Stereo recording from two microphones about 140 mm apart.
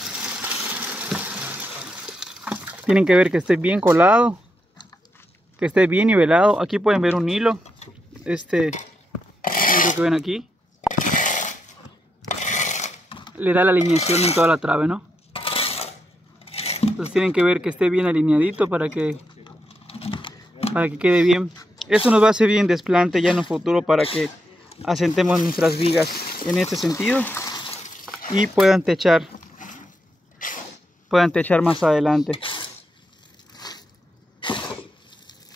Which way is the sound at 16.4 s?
45° left (ahead or behind).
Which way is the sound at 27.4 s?
30° left (ahead or behind).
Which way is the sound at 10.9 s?
65° left (ahead or behind).